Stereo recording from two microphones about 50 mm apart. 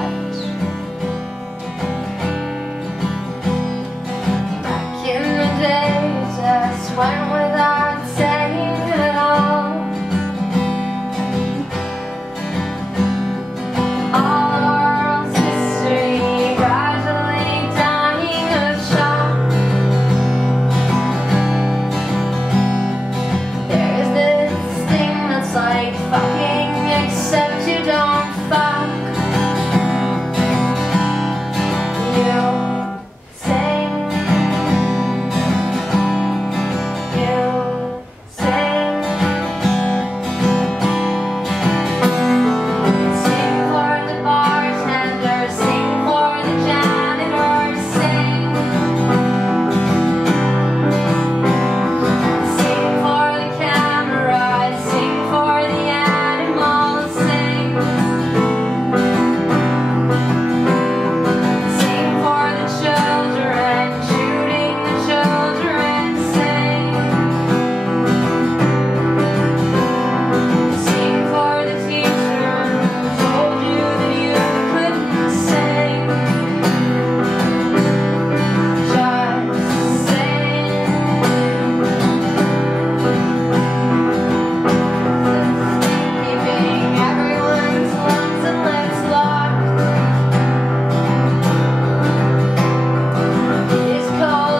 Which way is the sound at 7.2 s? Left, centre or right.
Centre.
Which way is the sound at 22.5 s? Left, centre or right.
Centre.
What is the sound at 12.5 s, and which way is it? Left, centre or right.
Music, centre.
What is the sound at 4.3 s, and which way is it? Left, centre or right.
Music, centre.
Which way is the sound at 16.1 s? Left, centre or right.
Centre.